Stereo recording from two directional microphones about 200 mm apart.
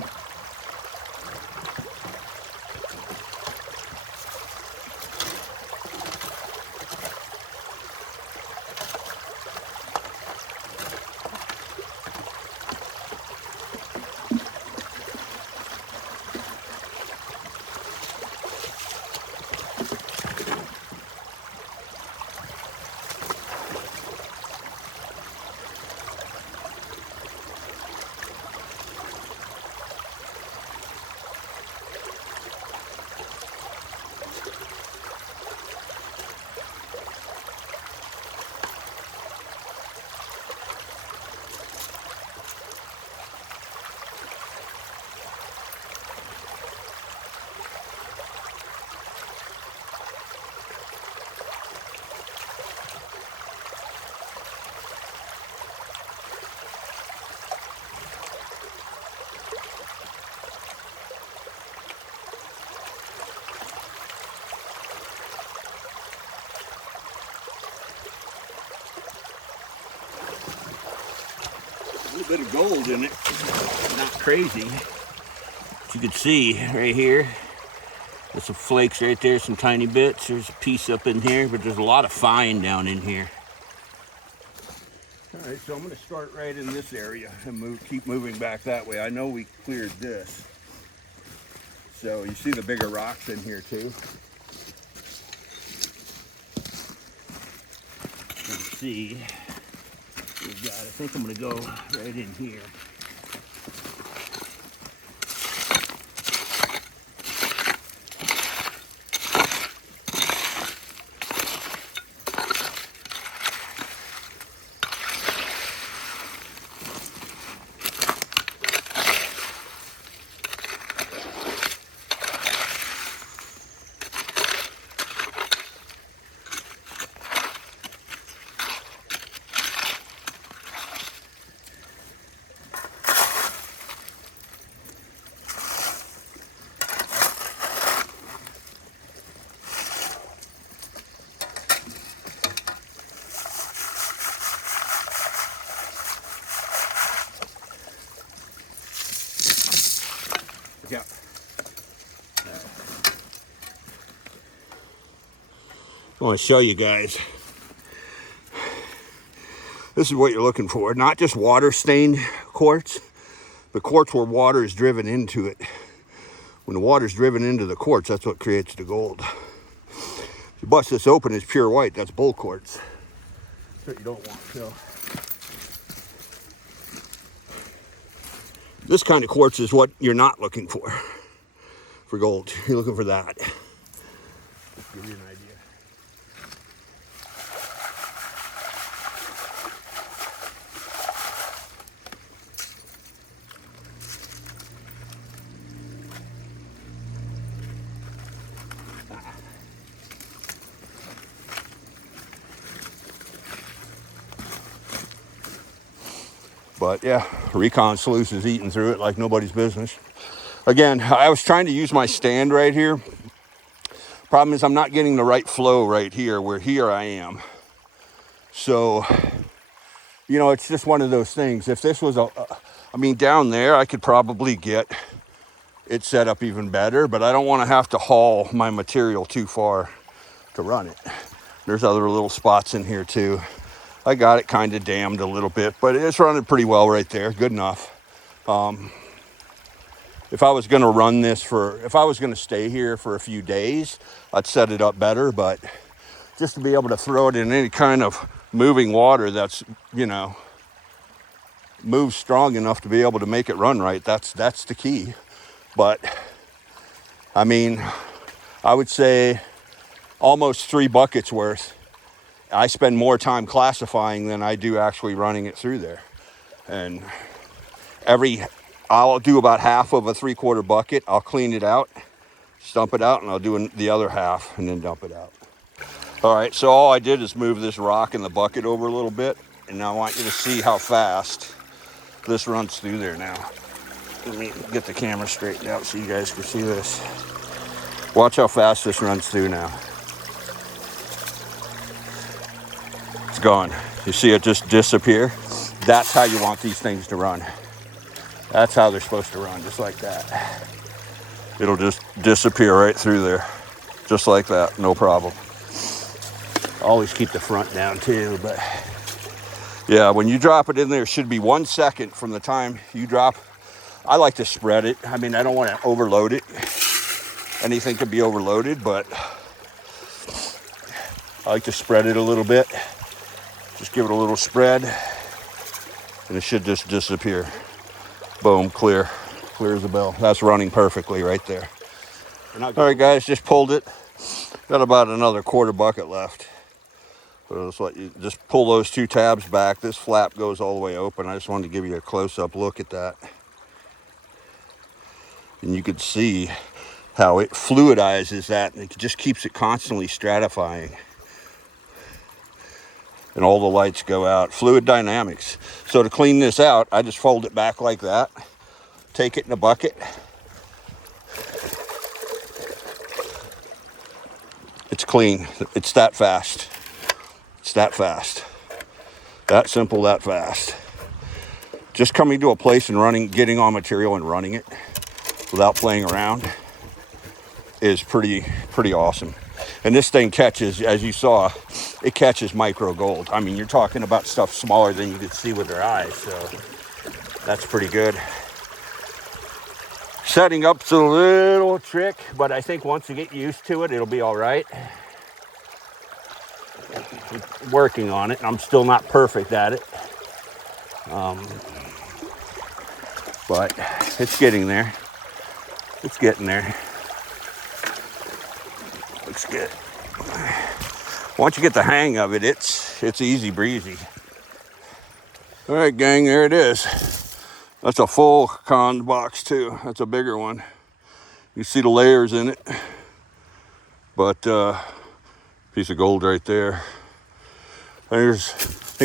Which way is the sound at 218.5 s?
Centre (ahead or behind).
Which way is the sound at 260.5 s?
Centre (ahead or behind).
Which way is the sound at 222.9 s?
5° right (ahead or behind).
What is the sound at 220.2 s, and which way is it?
Speech, 10° right (ahead or behind).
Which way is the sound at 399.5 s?
5° left (ahead or behind).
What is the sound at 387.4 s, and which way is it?
Speech, 10° right (ahead or behind).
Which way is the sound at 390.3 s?
5° right (ahead or behind).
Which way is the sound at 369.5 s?
Centre (ahead or behind).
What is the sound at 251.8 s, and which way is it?
Speech, 5° right (ahead or behind).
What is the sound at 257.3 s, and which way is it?
Speech, 15° right (ahead or behind).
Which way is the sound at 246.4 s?
15° left (ahead or behind).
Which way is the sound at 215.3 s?
Centre (ahead or behind).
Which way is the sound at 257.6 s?
Centre (ahead or behind).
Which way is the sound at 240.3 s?
5° right (ahead or behind).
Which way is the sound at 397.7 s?
Centre (ahead or behind).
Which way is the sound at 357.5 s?
Centre (ahead or behind).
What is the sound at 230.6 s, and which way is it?
Speech, 15° left (ahead or behind).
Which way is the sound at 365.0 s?
5° right (ahead or behind).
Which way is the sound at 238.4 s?
5° right (ahead or behind).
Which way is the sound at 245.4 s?
10° right (ahead or behind).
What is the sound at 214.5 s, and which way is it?
Speech, 15° right (ahead or behind).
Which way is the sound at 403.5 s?
Centre (ahead or behind).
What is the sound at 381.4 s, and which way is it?
Speech, centre (ahead or behind).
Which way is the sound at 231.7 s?
5° right (ahead or behind).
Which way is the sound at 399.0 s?
25° left (ahead or behind).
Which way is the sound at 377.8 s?
5° right (ahead or behind).